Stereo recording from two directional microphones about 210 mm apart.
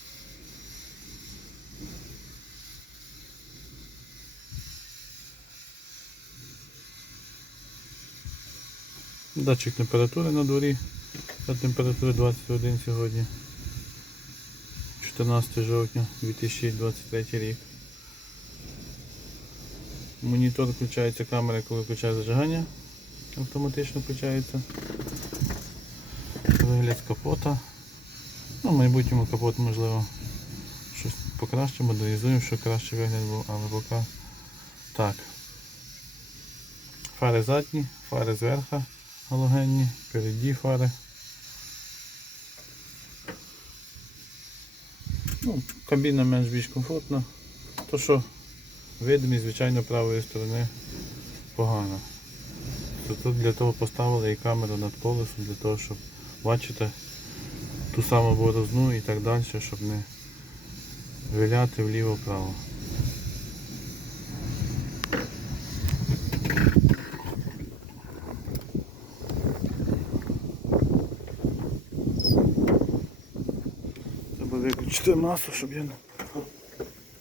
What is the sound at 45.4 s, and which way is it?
Speech, 5° right (ahead or behind).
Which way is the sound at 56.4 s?
Centre (ahead or behind).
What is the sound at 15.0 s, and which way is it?
Speech, centre (ahead or behind).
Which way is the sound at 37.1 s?
5° right (ahead or behind).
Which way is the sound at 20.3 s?
5° right (ahead or behind).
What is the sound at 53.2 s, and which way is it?
Speech, 15° right (ahead or behind).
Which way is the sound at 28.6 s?
10° right (ahead or behind).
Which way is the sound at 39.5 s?
5° right (ahead or behind).